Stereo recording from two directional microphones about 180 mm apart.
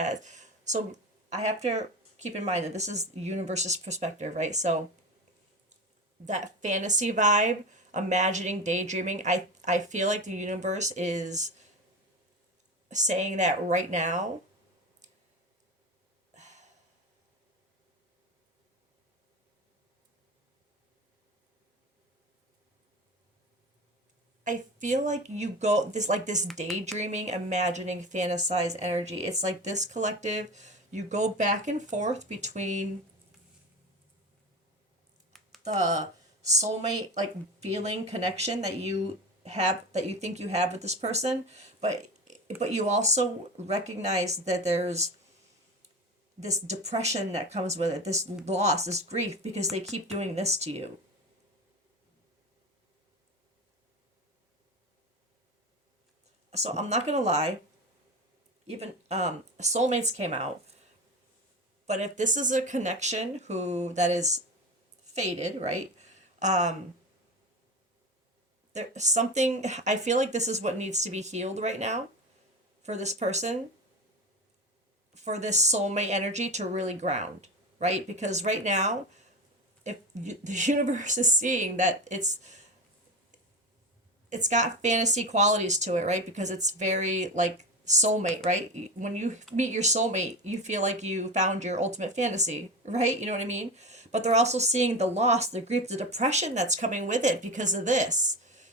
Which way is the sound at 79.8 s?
40° right (ahead or behind).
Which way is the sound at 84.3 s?
40° right (ahead or behind).